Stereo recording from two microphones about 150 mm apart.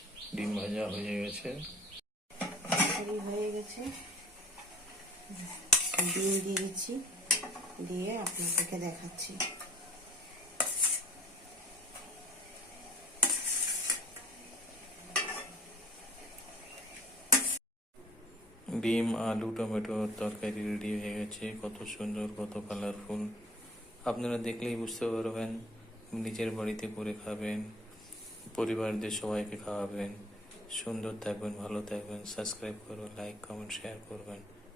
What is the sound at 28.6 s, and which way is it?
A man's voice, 5° left (ahead or behind).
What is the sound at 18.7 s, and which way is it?
A man's voice, 5° left (ahead or behind).